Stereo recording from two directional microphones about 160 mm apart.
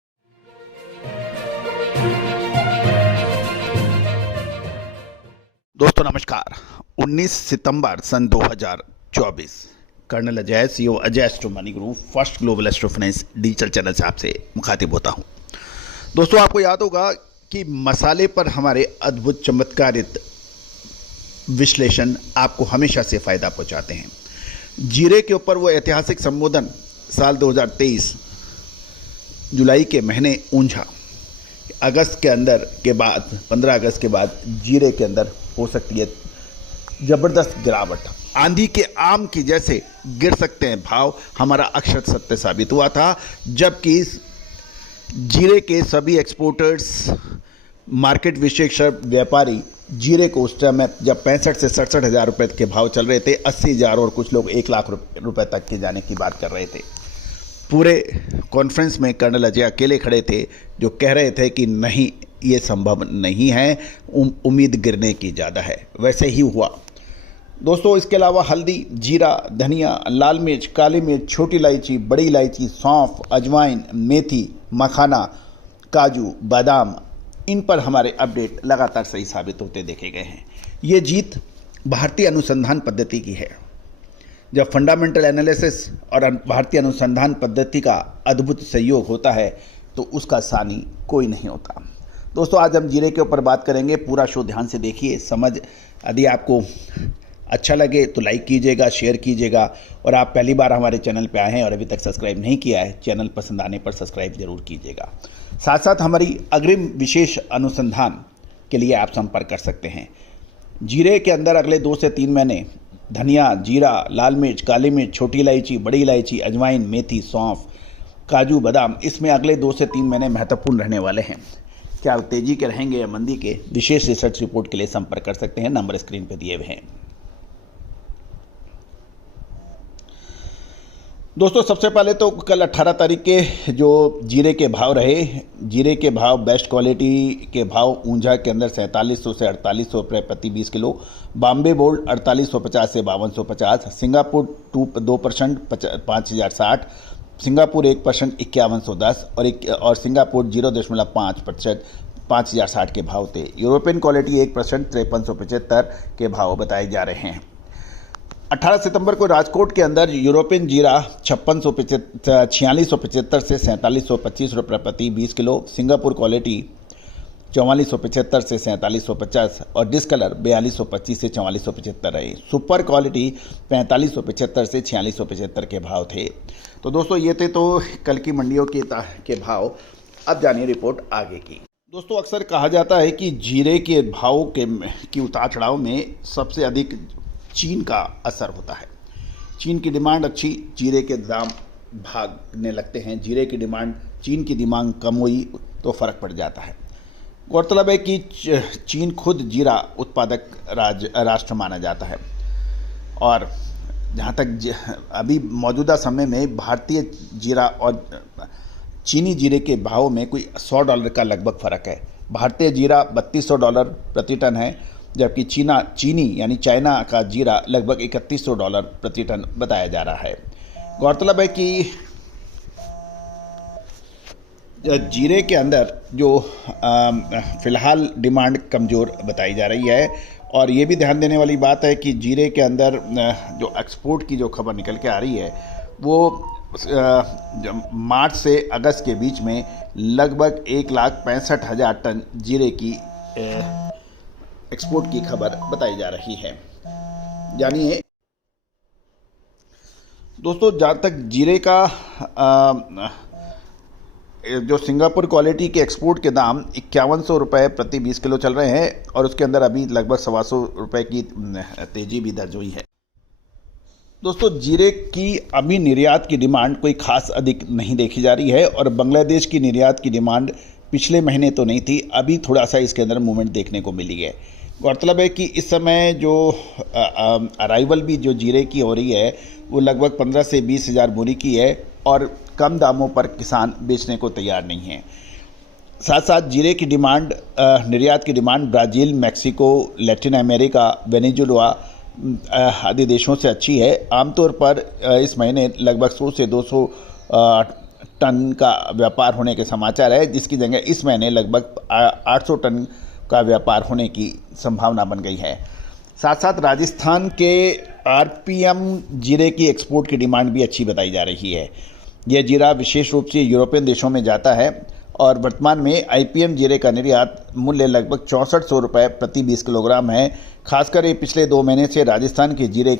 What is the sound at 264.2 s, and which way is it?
Speech, 25° left (ahead or behind).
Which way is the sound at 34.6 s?
20° left (ahead or behind).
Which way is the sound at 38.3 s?
75° left (ahead or behind).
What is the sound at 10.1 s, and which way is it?
Speech, 70° left (ahead or behind).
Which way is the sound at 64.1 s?
40° left (ahead or behind).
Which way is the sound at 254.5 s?
30° left (ahead or behind).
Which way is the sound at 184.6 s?
30° left (ahead or behind).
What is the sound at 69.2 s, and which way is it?
Speech, 40° left (ahead or behind).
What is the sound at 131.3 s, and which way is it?
A man's voice, 35° left (ahead or behind).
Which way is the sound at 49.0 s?
30° left (ahead or behind).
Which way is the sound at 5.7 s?
90° left.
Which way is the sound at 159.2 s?
20° left (ahead or behind).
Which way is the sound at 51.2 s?
45° left (ahead or behind).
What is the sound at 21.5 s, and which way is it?
A man's voice, 55° left (ahead or behind).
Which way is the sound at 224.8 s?
40° left (ahead or behind).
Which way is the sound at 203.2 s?
30° left (ahead or behind).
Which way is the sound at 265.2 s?
45° left (ahead or behind).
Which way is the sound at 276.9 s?
45° left (ahead or behind).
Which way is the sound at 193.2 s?
30° left (ahead or behind).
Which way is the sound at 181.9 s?
40° left (ahead or behind).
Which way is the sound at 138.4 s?
35° left (ahead or behind).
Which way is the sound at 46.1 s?
65° left (ahead or behind).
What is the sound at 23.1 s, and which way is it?
A man's voice, 55° left (ahead or behind).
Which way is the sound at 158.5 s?
40° left (ahead or behind).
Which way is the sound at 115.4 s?
40° left (ahead or behind).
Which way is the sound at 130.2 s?
40° left (ahead or behind).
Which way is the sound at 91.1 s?
15° left (ahead or behind).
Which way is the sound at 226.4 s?
40° left (ahead or behind).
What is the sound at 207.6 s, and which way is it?
Speech, 25° left (ahead or behind).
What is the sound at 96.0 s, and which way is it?
A man's voice, 70° left (ahead or behind).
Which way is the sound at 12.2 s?
55° left (ahead or behind).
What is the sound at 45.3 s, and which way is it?
Speech, 65° left (ahead or behind).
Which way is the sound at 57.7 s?
65° left (ahead or behind).